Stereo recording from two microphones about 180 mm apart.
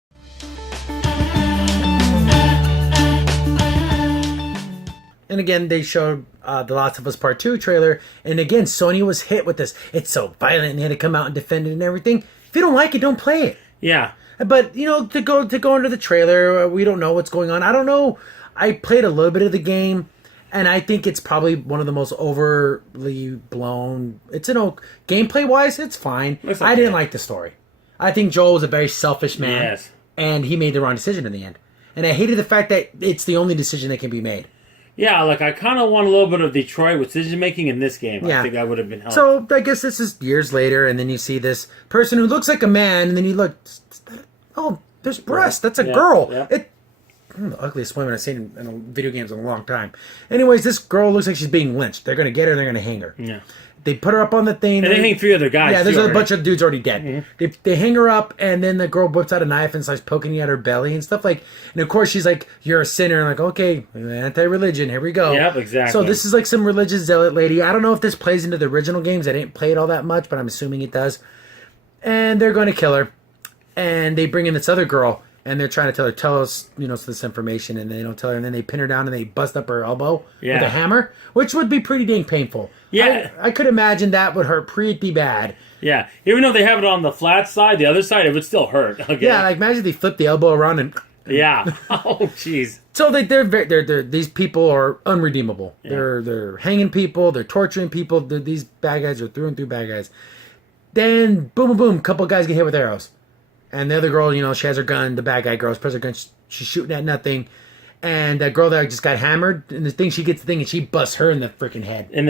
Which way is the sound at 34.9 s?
45° left (ahead or behind).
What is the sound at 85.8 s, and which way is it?
Speech, 45° left (ahead or behind).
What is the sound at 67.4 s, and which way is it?
Speech, 15° left (ahead or behind).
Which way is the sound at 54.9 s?
45° left (ahead or behind).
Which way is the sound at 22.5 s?
20° left (ahead or behind).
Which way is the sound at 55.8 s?
20° left (ahead or behind).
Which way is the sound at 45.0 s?
20° left (ahead or behind).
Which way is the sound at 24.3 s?
20° left (ahead or behind).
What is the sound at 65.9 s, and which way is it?
Speech, 25° left (ahead or behind).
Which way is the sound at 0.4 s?
Centre (ahead or behind).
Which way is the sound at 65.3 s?
50° left (ahead or behind).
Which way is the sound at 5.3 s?
20° left (ahead or behind).